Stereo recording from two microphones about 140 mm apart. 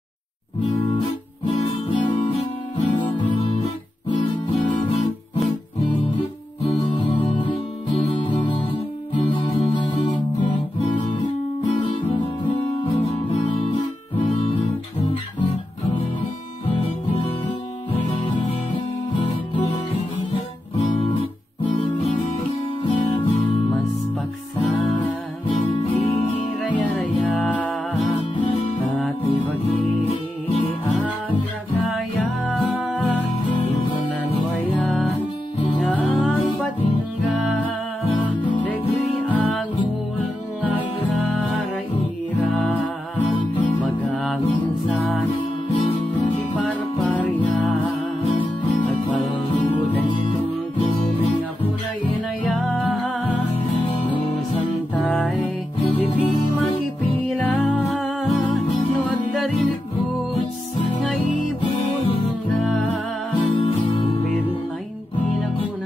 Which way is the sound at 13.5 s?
35° left (ahead or behind).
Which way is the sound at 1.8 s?
35° left (ahead or behind).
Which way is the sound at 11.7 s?
40° left (ahead or behind).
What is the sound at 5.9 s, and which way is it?
Music, 35° left (ahead or behind).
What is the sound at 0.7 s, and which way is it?
Guitar, 45° left (ahead or behind).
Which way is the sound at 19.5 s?
40° left (ahead or behind).